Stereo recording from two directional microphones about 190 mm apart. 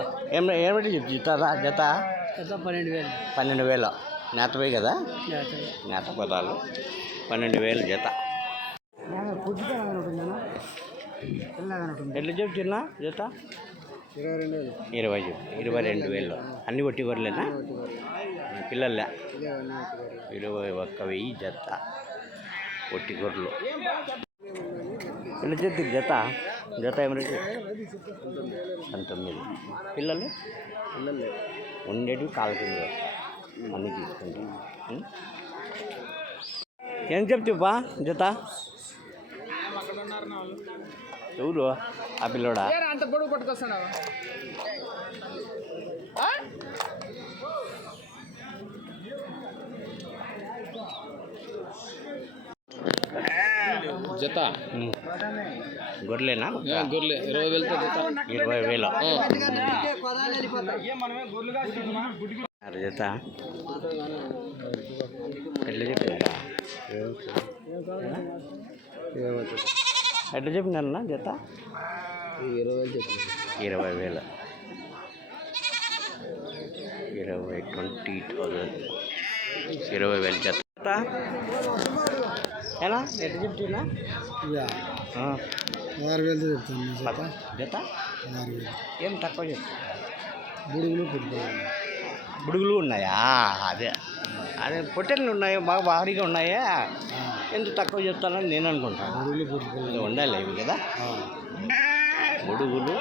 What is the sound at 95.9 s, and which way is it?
Speech, 20° right (ahead or behind).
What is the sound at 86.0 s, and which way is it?
Speech, 65° right (ahead or behind).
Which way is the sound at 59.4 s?
35° left (ahead or behind).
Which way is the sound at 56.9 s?
40° right (ahead or behind).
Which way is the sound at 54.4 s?
40° right (ahead or behind).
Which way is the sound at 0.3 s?
10° right (ahead or behind).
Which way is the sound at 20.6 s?
Centre (ahead or behind).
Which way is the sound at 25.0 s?
10° right (ahead or behind).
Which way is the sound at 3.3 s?
15° right (ahead or behind).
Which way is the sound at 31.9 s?
15° left (ahead or behind).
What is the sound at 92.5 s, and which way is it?
Speech, 20° right (ahead or behind).